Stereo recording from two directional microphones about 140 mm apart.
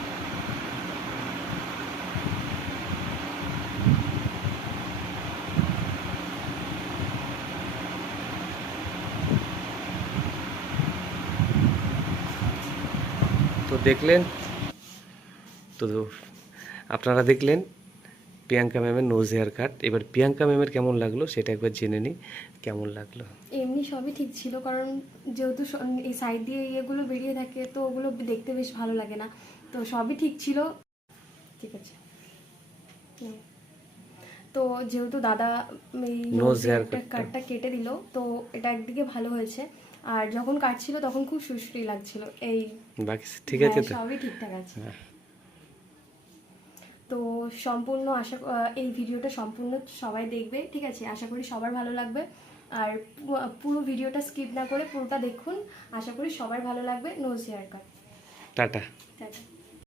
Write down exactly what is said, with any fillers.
তো দেখলেন, তো আপনারা দেখলেন প্রিয়াঙ্কা ম্যামের নোজ হেয়ার কাট। এবার প্রিয়াঙ্কা ম্যামের কেমন লাগলো সেটা একবার জেনে নিই, কেমন লাগলো। এমনি সবই ঠিক ছিল, কারণ যেহেতু এই সাইড দিয়ে ইয়েগুলো বেরিয়ে থাকে তো ওগুলো দেখতে বেশ ভালো লাগে না, তো সবই ঠিক ছিল। ঠিক আছে, তো যেহেতু দাদা এই নোজ হেয়ার কাটটা কেটে দিল তো এটা একদিকে ভালো হয়েছে, আর যখন কাটছিল তখন খুব সুশ্রী লাগছিল। এই বাকি ঠিক আছে, তো সবই ঠিকঠাক আছে। তো সম্পূর্ণ আশা এই ভিডিওটা সম্পূর্ণ সবাই দেখবে, ঠিক আছে? আশা করি সবার ভালো লাগবে, আর পুরো ভিডিওটা স্কিপ না করে পুরোটা দেখুন, আশা করি সবার ভালো লাগবে। Nose hair cut. Tata tata.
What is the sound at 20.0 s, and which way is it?
Speech, 5° left (ahead or behind).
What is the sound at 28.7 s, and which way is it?
Speech, 30° left (ahead or behind).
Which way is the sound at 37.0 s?
35° left (ahead or behind).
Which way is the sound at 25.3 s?
25° left (ahead or behind).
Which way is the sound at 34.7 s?
35° left (ahead or behind).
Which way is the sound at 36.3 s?
10° left (ahead or behind).